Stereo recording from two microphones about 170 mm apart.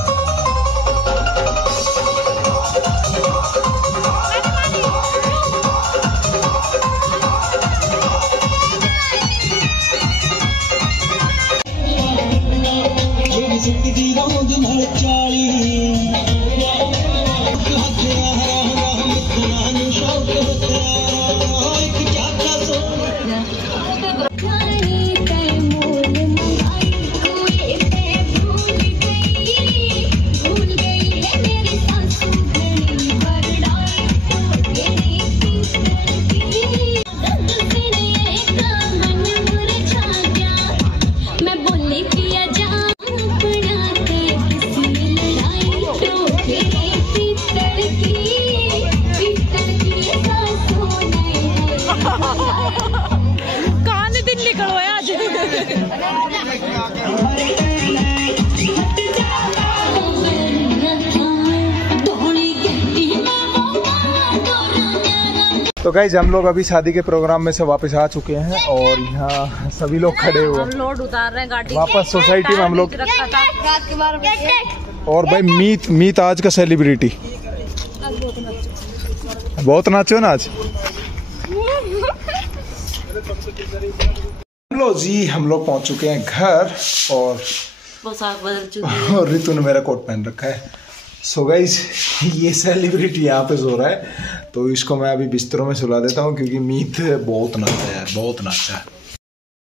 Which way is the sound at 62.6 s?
35° left (ahead or behind).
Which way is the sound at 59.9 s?
50° left (ahead or behind).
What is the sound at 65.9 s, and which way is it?
A man's voice, 5° right (ahead or behind).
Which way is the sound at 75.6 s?
Centre (ahead or behind).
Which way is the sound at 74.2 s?
70° right (ahead or behind).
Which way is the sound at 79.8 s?
10° right (ahead or behind).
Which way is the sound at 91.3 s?
20° left (ahead or behind).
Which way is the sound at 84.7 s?
Centre (ahead or behind).